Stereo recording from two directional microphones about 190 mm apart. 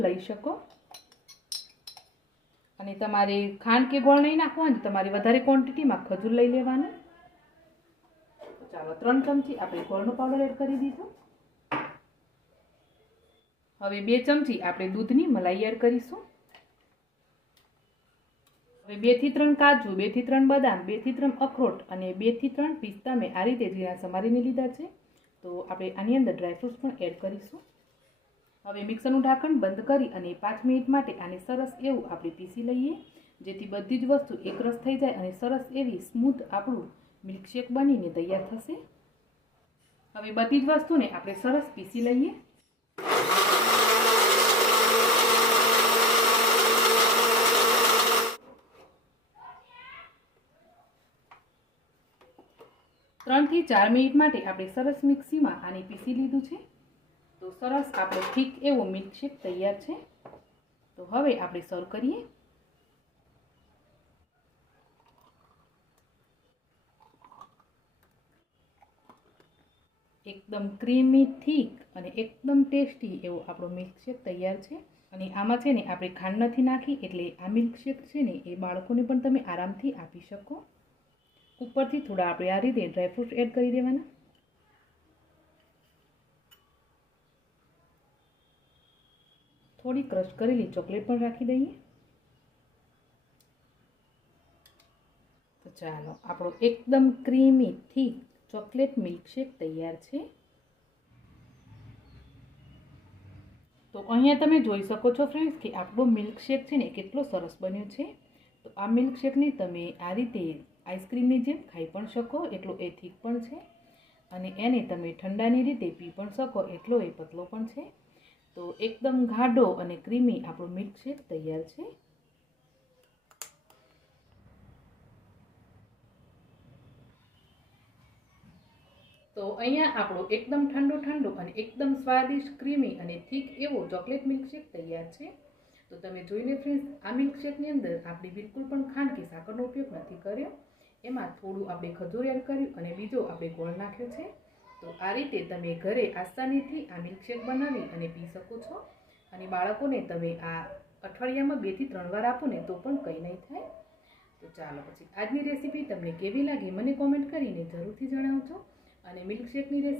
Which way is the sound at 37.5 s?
40° left (ahead or behind).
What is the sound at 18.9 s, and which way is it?
A woman's voice, 35° left (ahead or behind).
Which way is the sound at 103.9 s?
30° left (ahead or behind).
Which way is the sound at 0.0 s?
35° left (ahead or behind).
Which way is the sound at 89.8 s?
35° left (ahead or behind).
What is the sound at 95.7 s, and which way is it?
A woman's voice, 40° left (ahead or behind).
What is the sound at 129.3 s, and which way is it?
A woman's voice, 15° left (ahead or behind).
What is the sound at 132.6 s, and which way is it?
A woman's voice, 15° left (ahead or behind).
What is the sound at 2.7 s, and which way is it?
A woman's voice, 30° left (ahead or behind).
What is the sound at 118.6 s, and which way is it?
A woman's voice, 30° left (ahead or behind).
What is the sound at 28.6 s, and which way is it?
A woman's voice, 40° left (ahead or behind).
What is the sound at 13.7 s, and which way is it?
A woman's voice, 35° left (ahead or behind).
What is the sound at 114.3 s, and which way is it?
A woman's voice, 30° left (ahead or behind).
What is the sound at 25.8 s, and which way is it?
Speech, 30° left (ahead or behind).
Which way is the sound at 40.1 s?
40° left (ahead or behind).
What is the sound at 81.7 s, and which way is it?
A woman's voice, 35° left (ahead or behind).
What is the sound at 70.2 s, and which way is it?
A woman's voice, 35° left (ahead or behind).